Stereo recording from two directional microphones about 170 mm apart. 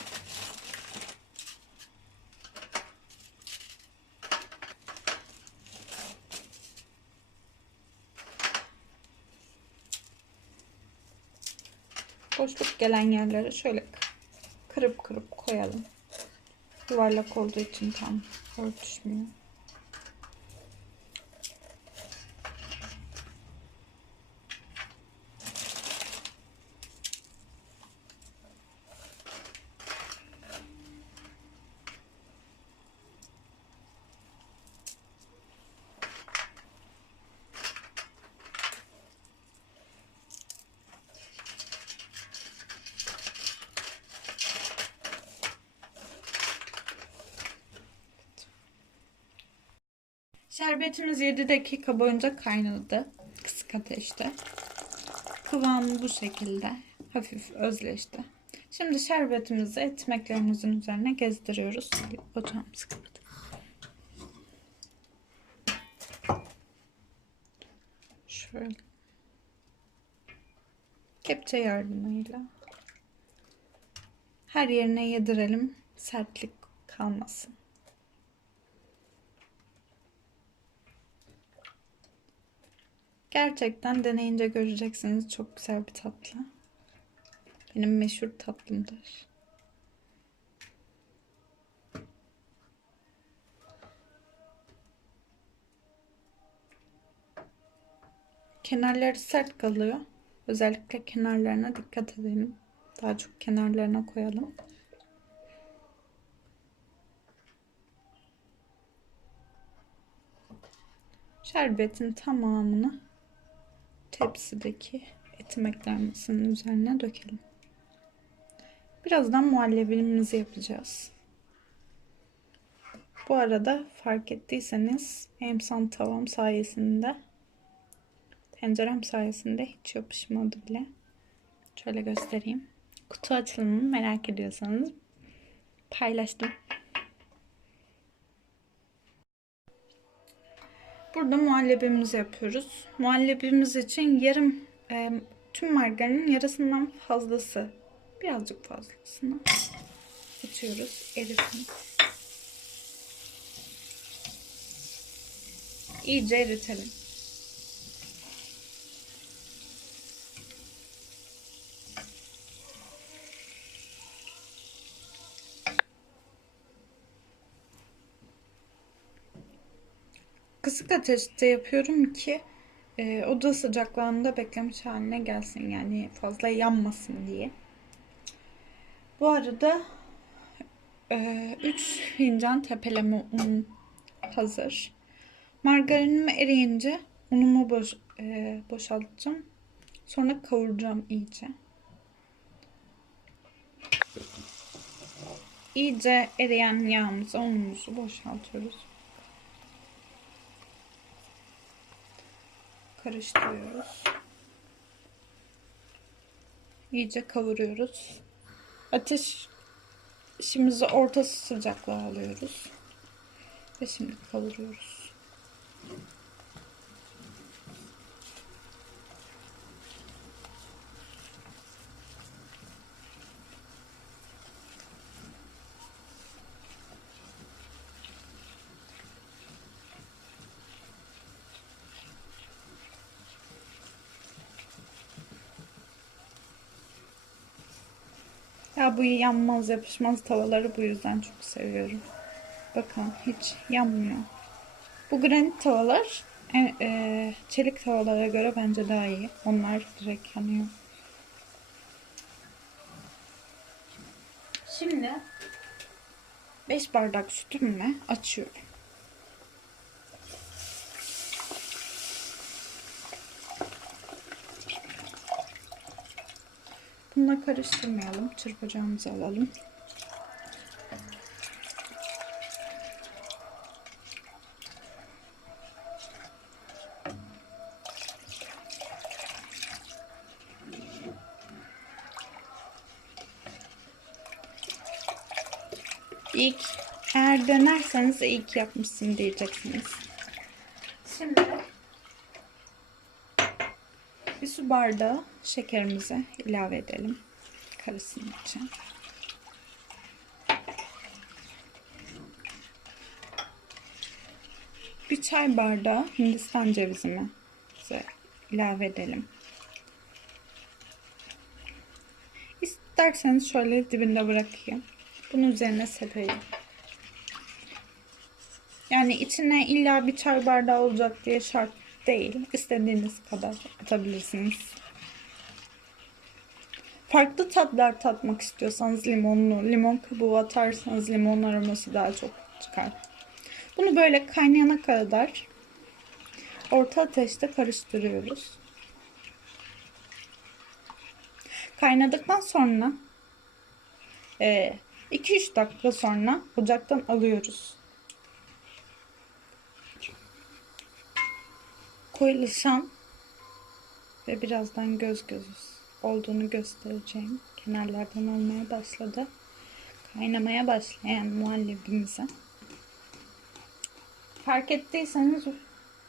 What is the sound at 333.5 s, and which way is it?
Speech, 55° right (ahead or behind).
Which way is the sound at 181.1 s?
50° right (ahead or behind).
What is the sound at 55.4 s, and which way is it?
A woman's voice, 45° right (ahead or behind).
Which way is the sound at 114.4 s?
55° right (ahead or behind).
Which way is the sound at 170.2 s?
65° right (ahead or behind).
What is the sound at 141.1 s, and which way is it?
A woman's voice, 65° right (ahead or behind).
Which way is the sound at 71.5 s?
60° right (ahead or behind).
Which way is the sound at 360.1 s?
50° right (ahead or behind).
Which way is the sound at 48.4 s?
45° right (ahead or behind).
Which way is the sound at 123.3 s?
60° right (ahead or behind).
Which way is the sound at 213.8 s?
55° right (ahead or behind).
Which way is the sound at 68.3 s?
65° right (ahead or behind).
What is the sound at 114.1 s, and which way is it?
Speech, 55° right (ahead or behind).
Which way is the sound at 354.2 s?
55° right (ahead or behind).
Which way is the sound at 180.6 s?
50° right (ahead or behind).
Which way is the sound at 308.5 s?
50° right (ahead or behind).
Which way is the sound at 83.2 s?
55° right (ahead or behind).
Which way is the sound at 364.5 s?
60° right (ahead or behind).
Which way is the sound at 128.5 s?
55° right (ahead or behind).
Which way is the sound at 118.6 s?
60° right (ahead or behind).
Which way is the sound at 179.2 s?
60° right (ahead or behind).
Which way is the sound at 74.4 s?
60° right (ahead or behind).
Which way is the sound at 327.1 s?
50° right (ahead or behind).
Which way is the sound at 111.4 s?
60° right (ahead or behind).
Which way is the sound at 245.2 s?
55° right (ahead or behind).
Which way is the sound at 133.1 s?
45° right (ahead or behind).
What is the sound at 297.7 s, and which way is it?
Speech, 50° right (ahead or behind).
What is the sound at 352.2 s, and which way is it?
Speech, 50° right (ahead or behind).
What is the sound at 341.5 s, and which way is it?
Speech, 45° right (ahead or behind).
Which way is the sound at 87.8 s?
55° right (ahead or behind).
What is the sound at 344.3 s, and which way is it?
Speech, 50° right (ahead or behind).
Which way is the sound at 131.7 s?
35° right (ahead or behind).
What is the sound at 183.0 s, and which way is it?
Speech, 40° right (ahead or behind).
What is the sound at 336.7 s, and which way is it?
Speech, 50° right (ahead or behind).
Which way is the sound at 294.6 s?
65° right (ahead or behind).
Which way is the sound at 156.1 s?
60° right (ahead or behind).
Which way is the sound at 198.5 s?
45° right (ahead or behind).